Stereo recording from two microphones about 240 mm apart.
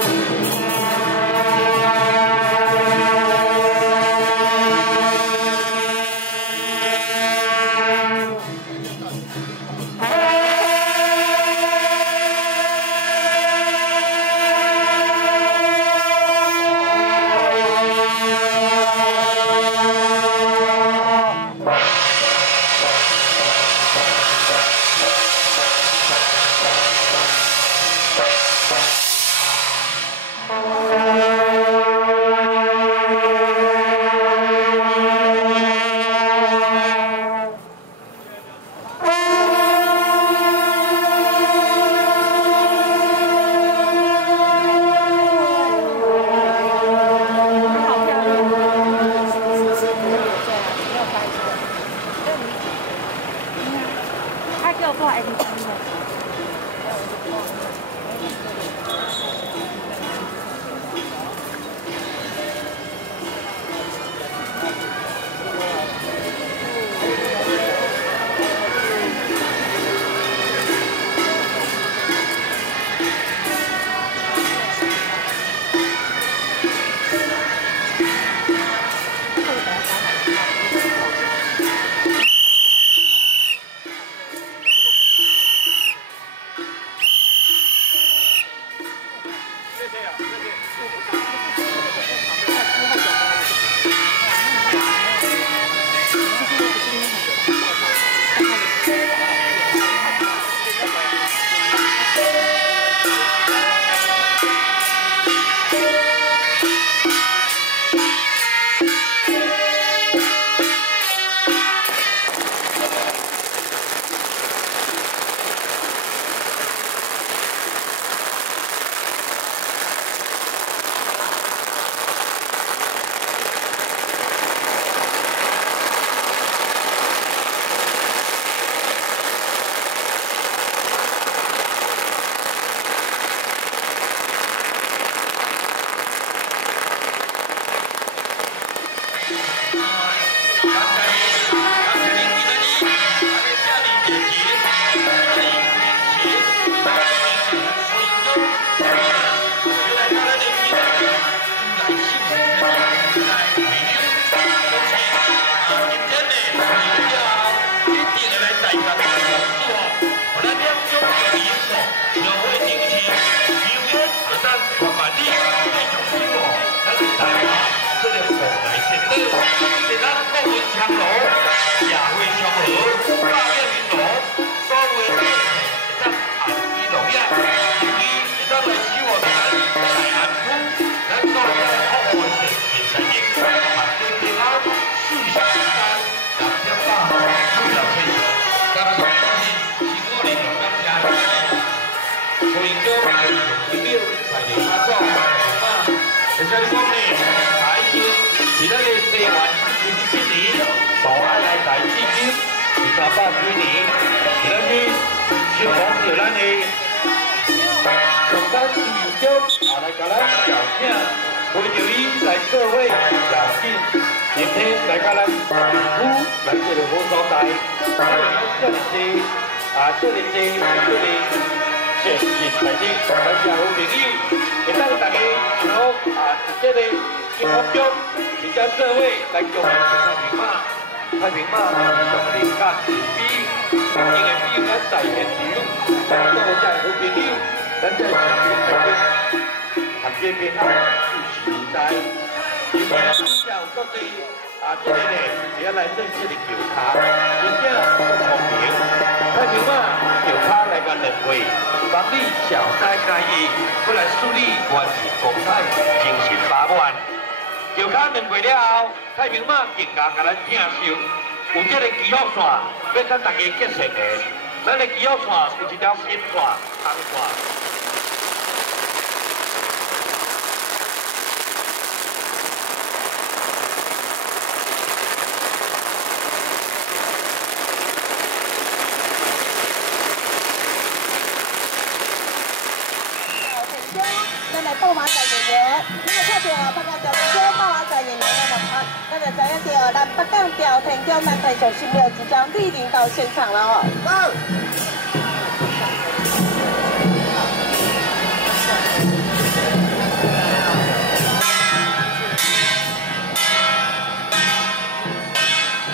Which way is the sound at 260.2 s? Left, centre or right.
Centre.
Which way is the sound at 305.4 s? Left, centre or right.
Centre.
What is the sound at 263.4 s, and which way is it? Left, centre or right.
A man's voice, centre.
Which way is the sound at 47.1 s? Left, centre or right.
Centre.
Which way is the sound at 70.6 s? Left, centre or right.
Centre.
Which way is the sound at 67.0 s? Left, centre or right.
Centre.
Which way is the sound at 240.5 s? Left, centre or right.
Centre.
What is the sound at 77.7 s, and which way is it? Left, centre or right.
Music, centre.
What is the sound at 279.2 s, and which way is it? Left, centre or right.
Applause, centre.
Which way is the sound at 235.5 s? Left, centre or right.
Centre.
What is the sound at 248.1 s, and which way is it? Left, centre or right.
Speech, centre.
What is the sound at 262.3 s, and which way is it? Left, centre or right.
A man's voice, left.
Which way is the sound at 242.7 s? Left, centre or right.
Centre.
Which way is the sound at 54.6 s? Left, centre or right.
Centre.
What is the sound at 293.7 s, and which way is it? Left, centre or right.
Speech, left.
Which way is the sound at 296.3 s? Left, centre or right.
Centre.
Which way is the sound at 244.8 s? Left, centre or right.
Centre.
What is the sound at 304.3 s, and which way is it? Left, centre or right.
Music, centre.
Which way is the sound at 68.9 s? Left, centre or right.
Centre.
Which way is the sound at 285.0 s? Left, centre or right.
Centre.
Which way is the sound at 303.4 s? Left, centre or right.
Centre.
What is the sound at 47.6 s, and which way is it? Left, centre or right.
Vehicle, centre.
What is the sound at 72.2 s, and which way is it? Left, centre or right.
Music, left.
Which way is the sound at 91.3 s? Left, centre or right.
Centre.